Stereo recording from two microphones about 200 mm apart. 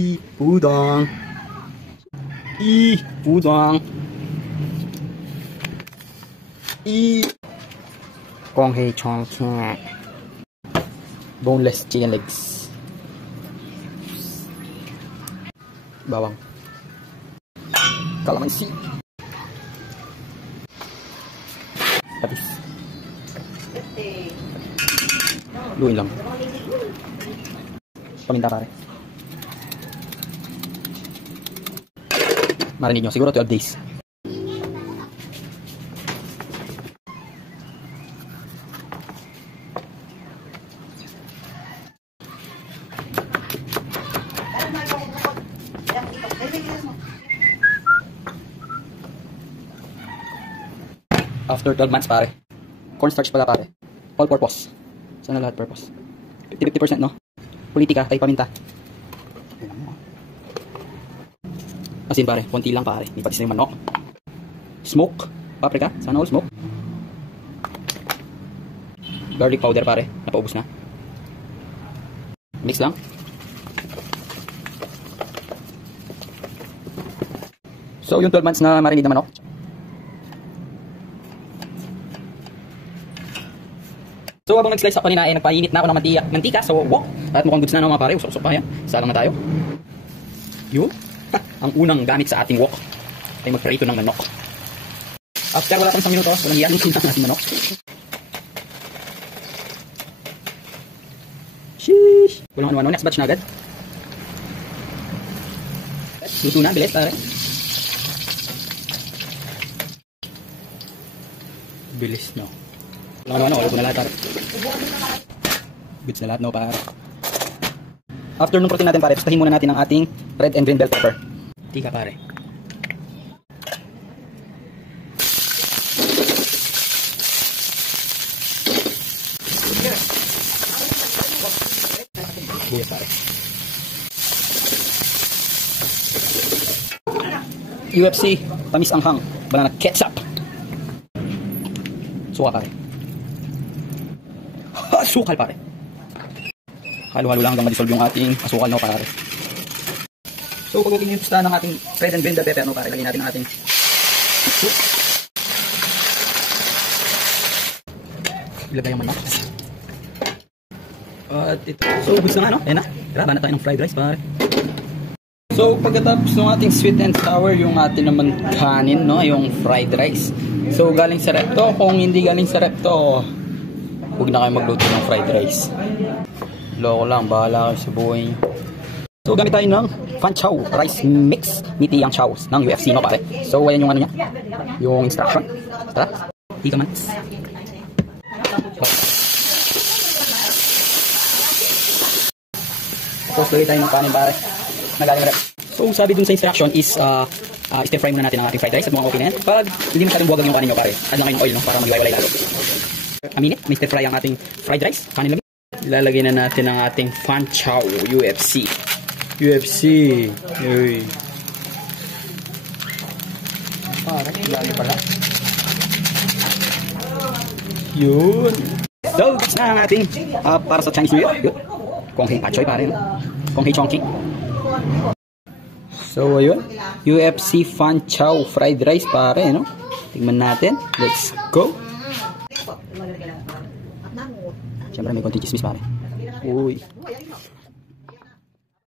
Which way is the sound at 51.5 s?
25° left (ahead or behind).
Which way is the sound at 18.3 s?
15° left (ahead or behind).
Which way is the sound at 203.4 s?
40° left (ahead or behind).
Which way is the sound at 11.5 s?
25° left (ahead or behind).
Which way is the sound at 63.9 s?
10° left (ahead or behind).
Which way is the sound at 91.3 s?
35° left (ahead or behind).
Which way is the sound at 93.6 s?
45° left (ahead or behind).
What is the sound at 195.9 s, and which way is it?
Speech, 35° left (ahead or behind).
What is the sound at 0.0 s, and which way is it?
Speech, 20° left (ahead or behind).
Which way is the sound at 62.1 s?
30° left (ahead or behind).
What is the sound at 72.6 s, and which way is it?
Speech, 25° left (ahead or behind).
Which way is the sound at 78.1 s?
20° left (ahead or behind).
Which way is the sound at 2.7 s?
35° left (ahead or behind).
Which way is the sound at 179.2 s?
25° left (ahead or behind).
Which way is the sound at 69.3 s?
30° left (ahead or behind).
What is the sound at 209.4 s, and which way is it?
Speech, 45° left (ahead or behind).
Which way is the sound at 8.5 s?
10° left (ahead or behind).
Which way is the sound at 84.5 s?
35° left (ahead or behind).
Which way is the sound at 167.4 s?
30° left (ahead or behind).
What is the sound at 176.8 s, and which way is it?
Speech, 25° left (ahead or behind).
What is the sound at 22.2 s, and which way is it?
Vehicle, 25° left (ahead or behind).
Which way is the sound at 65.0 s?
30° left (ahead or behind).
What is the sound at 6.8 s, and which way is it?
Speech, 30° left (ahead or behind).